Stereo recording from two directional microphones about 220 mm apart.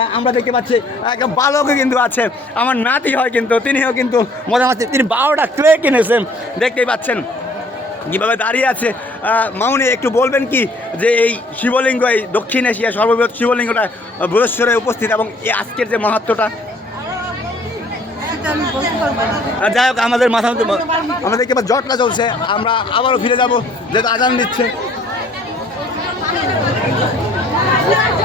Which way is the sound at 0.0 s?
25° left (ahead or behind).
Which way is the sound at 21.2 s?
15° left (ahead or behind).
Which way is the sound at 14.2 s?
10° left (ahead or behind).